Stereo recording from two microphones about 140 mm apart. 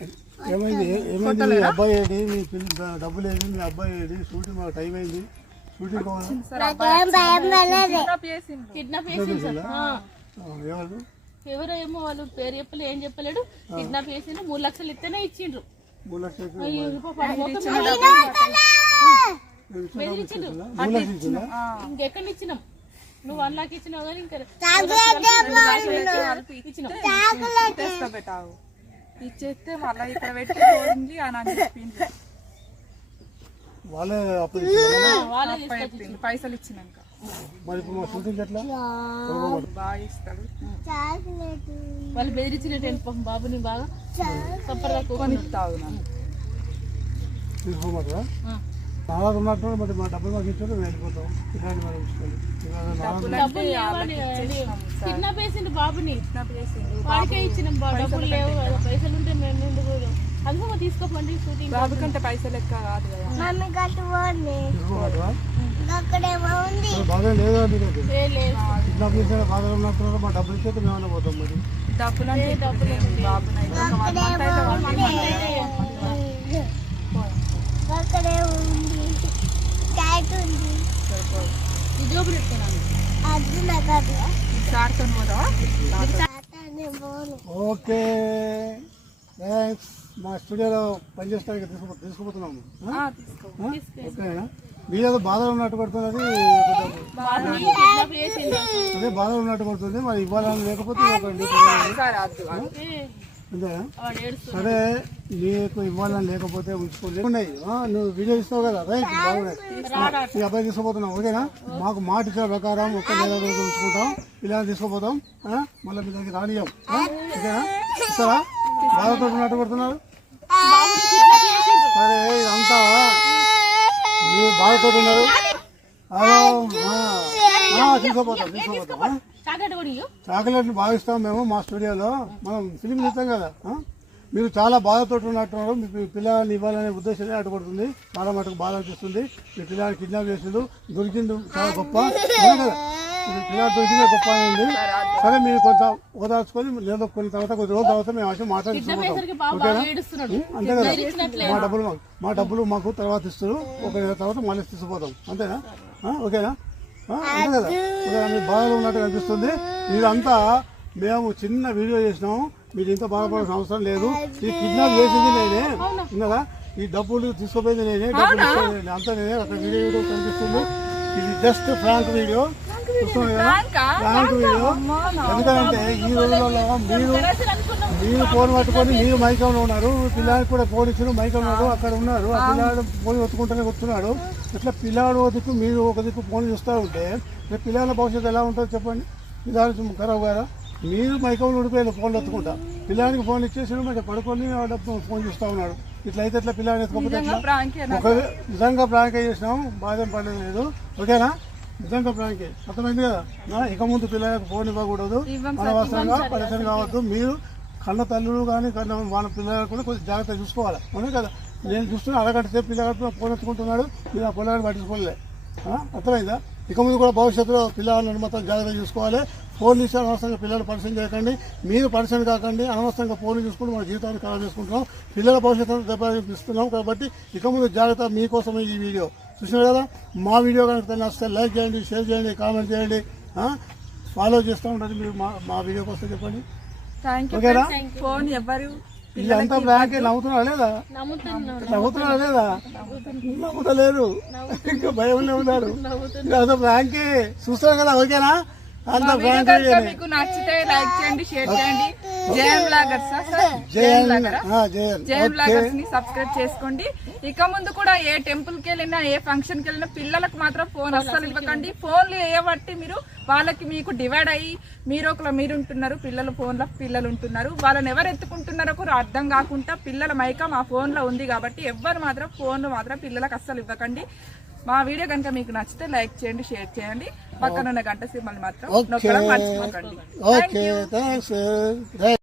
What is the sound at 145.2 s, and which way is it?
Speech, 20° right (ahead or behind).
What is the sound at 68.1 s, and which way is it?
Speech, 20° left (ahead or behind).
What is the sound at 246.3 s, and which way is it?
Speech, 25° right (ahead or behind).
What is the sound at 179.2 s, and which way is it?
Speech, 5° right (ahead or behind).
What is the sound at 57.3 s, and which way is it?
Speech, 15° left (ahead or behind).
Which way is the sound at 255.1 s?
5° right (ahead or behind).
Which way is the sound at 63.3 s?
10° right (ahead or behind).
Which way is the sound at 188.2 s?
25° right (ahead or behind).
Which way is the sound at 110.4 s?
30° right (ahead or behind).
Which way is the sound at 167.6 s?
25° right (ahead or behind).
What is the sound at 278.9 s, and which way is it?
Speech, 30° right (ahead or behind).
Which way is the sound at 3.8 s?
20° right (ahead or behind).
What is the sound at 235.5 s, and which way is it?
Speech, 20° right (ahead or behind).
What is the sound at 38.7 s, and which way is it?
A child's voice, 35° left (ahead or behind).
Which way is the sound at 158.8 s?
25° right (ahead or behind).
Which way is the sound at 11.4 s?
20° left (ahead or behind).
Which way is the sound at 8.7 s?
20° left (ahead or behind).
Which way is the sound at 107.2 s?
25° right (ahead or behind).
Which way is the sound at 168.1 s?
10° right (ahead or behind).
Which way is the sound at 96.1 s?
5° right (ahead or behind).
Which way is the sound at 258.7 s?
10° right (ahead or behind).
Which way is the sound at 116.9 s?
Centre (ahead or behind).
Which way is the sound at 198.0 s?
20° right (ahead or behind).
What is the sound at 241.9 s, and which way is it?
A woman's voice, 25° right (ahead or behind).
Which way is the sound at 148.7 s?
20° left (ahead or behind).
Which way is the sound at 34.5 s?
25° left (ahead or behind).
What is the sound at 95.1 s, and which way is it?
Speech, 25° right (ahead or behind).